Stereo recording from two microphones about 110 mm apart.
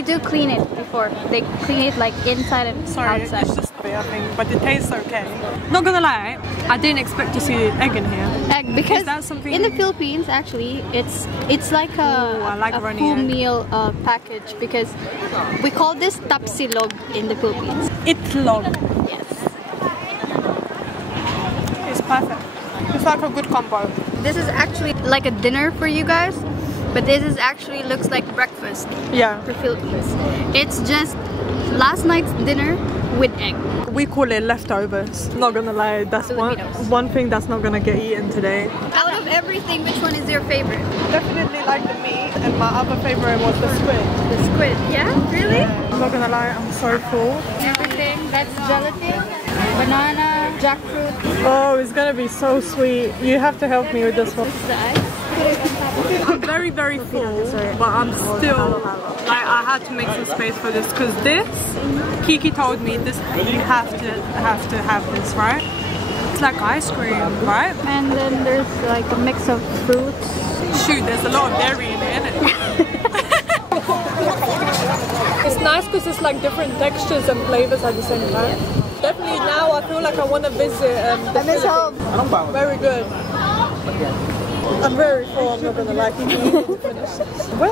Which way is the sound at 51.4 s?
20° left (ahead or behind).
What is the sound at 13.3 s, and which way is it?
Speech, 50° left (ahead or behind).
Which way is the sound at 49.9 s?
55° left (ahead or behind).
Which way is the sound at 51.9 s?
5° left (ahead or behind).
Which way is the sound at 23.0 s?
Centre (ahead or behind).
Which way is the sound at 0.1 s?
30° left (ahead or behind).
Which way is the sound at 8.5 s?
50° left (ahead or behind).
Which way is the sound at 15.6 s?
60° left (ahead or behind).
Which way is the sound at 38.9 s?
55° left (ahead or behind).